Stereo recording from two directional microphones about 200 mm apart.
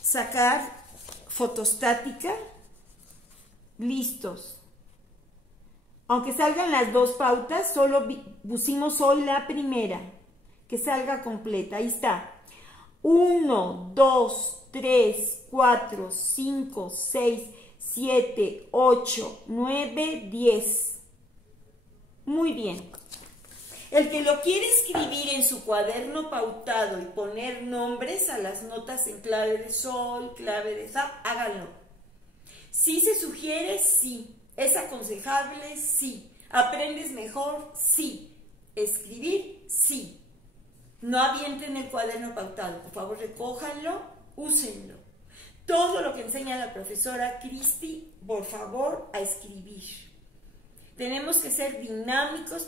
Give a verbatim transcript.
sacar fotostática, listos. Aunque salgan las dos pautas, solo pusimos hoy la primera, que salga completa. Ahí está. uno, dos, tres, cuatro, cinco, seis, siete, ocho, nueve, diez. Muy bien. El que lo quiere escribir en su cuaderno pautado y poner nombres a las notas en clave de sol, clave de fa, háganlo. ¿Sí se sugiere? Sí. ¿Es aconsejable? Sí. ¿Aprendes mejor? Sí. ¿Escribir? Sí. No avienten el cuaderno pautado. Por favor, recójanlo, úsenlo. Todo lo que enseña la profesora Cristi, por favor, a escribir. Tenemos que ser dinámicos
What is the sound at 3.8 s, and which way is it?
A woman's voice, 5° left (ahead or behind).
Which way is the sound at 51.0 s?
10° right (ahead or behind).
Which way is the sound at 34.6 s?
10° right (ahead or behind).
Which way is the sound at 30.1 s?
10° right (ahead or behind).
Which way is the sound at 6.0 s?
10° left (ahead or behind).